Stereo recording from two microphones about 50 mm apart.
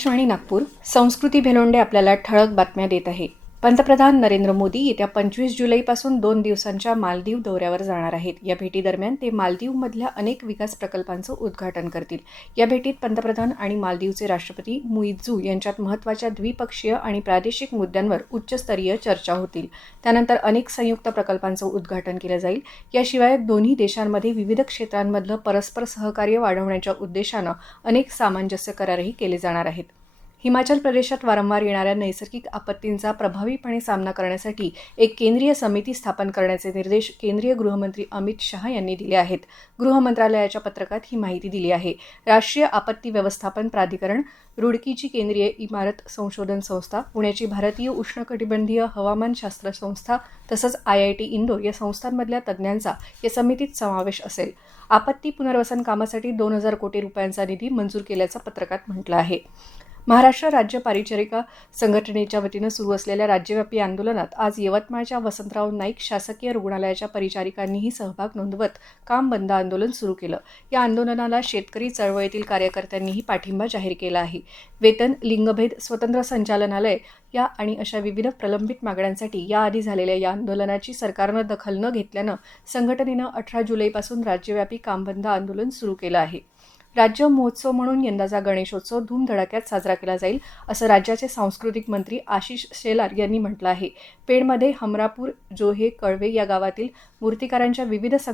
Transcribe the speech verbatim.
आकाशवाणी नागपूर संस्कृती भेलोंडे आपल्याला ठळक बातम्या देत आहे. पंतप्रधान नरेंद्र मोदी येत्या पंचवीस जुलैपासून दोन दिवसांच्या मालदीव दौऱ्यावर जाणार आहेत. या भेटीदरम्यान ते मालदीवमधल्या अनेक विकास प्रकल्पांचं उद्घाटन करतील. या भेटीत पंतप्रधान आणि मालदीवचे राष्ट्रपती मुइझ्झू यांच्यात महत्त्वाच्या द्विपक्षीय आणि प्रादेशिक मुद्द्यांवर उच्चस्तरीय चर्चा होतील. त्यानंतर अनेक संयुक्त प्रकल्पांचं उद्घाटन केलं जाईल. याशिवाय दोन्ही देशांमध्ये विविध क्षेत्रांमधलं परस्पर सहकार्य वाढवण्याच्या उद्देशानं अनेक सामंजस्य करारही केले जाणार आहेत. हिमाचल प्रदेशात वारंवार येणाऱ्या नैसर्गिक आपत्तींचा प्रभावीपणे सामना करण्यासाठी एक केंद्रीय समिती स्थापन करण्याचे निर्देश केंद्रीय गृहमंत्री अमित शाह यांनी दिले आहेत. गृह मंत्रालयाच्या पत्रकात ही माहिती दिली आहे. राष्ट्रीय आपत्ती व्यवस्थापन प्राधिकरण, रुडकीची केंद्रीय इमारत संशोधन संस्था, पुण्याची भारतीय उष्णकटिबंधीय हवामानशास्त्र संस्था तसंच आय आय टी इंदोर या संस्थांमधल्या तज्ज्ञांचा या समितीत समावेश असेल. आपत्ती पुनर्वसन कामासाठी दोन हजार कोटी रुपयांचा निधी मंजूर केल्याचं पत्रकात म्हटलं आहे. महाराष्ट्र राज्य परिचारिका संघटनेच्या वतीनं सुरू असलेल्या राज्यव्यापी आंदोलनात आज यवतमाळच्या वसंतराव नाईक शासकीय रुग्णालयाच्या परिचारिकांनीही सहभाग नोंदवत काम बंद आंदोलन सुरू केलं. या आंदोलनाला शेतकरी चळवळीतील कार्यकर्त्यांनीही पाठिंबा जाहीर केला आहे. वेतन, लिंगभेद, स्वतंत्र संचालनालय या आणि अशा विविध प्रलंबित मागण्यांसाठी याआधी झालेल्या या आंदोलनाची सरकारनं दखल न घेतल्यानं संघटनेनं अठरा जुलैपासून राज्यव्यापी काम बंद आंदोलन सुरू केलं आहे. राज्य महोत्सव म्हणून यंदाचा गणेशोत्सव धूमधडाक्यात साजरा केला जाईल असं राज्याचे सांस्कृतिक मंत्री आशिष शेलार यांनी म्हटलं आहे. पेडमध्ये हमरापूर, जोहे, कळवे या गावातील मूर्तिकारांच्या विविध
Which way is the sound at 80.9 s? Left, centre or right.
Centre.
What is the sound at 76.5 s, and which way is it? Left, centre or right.
Speech, left.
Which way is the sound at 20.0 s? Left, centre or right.
Centre.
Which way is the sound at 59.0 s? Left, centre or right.
Centre.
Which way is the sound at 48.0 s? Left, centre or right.
Centre.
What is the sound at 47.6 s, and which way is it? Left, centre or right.
Speech, left.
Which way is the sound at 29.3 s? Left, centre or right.
Centre.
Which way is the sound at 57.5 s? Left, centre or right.
Centre.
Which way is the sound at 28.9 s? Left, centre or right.
Left.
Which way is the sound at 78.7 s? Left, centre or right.
Centre.